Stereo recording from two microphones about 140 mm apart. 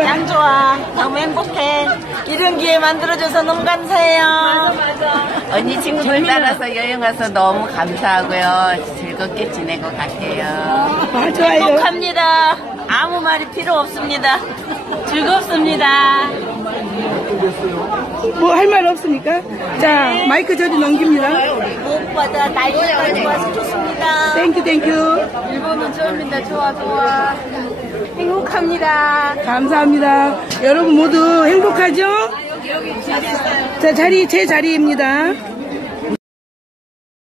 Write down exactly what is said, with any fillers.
양 좋아. 너무 행복해. 이런 기회 만들어줘서 너무 감사해요. 맞아, 맞아. 언니 친구들 따라서 여행 와서 너무 감사하고요. 즐겁게 지내고 갈게요. 아, 좋아요. 행복합니다. 아무 말이 필요 없습니다. 즐겁습니다. 뭐 할 말 없습니까? 자, 마이크 저리 넘깁니다. 무엇보다 날씨가 좋아서 좋습니다. 땡큐 땡큐. 일본은 처음인데 좋아 좋아. 행복합니다. 감사합니다. 여러분 모두 행복하죠? 아, 여기 여기 자리 있어요. 자, 자리 제 자리입니다.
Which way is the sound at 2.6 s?
5° left (ahead or behind).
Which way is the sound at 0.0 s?
Centre (ahead or behind).